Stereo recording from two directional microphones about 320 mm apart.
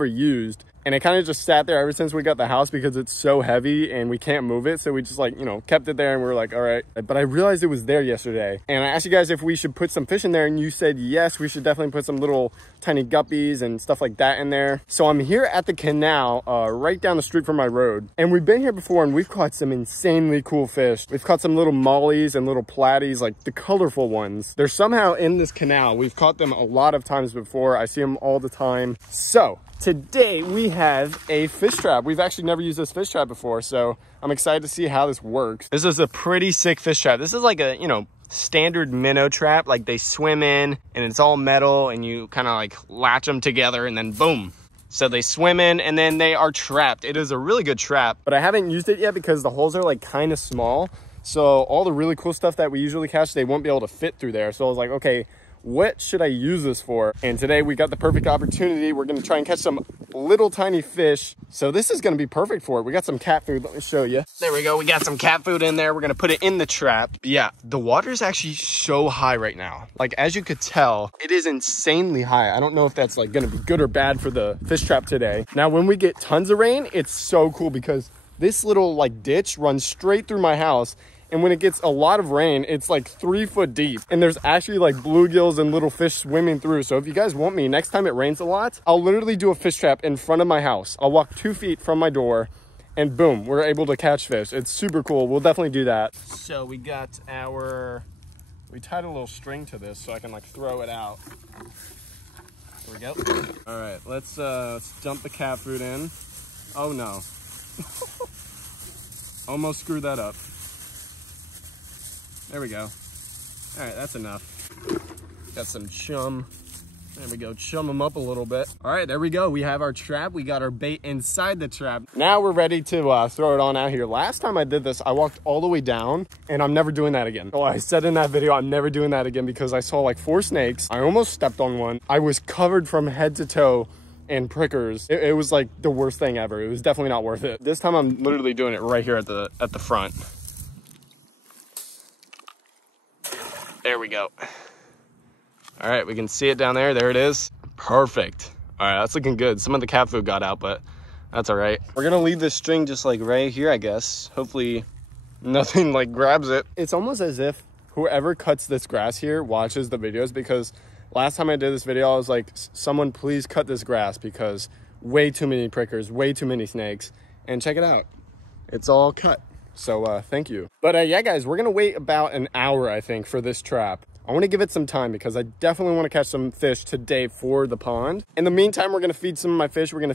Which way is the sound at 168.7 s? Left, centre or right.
Centre.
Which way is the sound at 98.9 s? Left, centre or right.
Centre.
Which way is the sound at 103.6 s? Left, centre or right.
Centre.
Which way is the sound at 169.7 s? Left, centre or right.
Centre.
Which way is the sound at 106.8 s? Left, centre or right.
Centre.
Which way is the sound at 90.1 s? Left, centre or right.
Centre.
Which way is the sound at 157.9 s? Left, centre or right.
Centre.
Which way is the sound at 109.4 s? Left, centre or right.
Centre.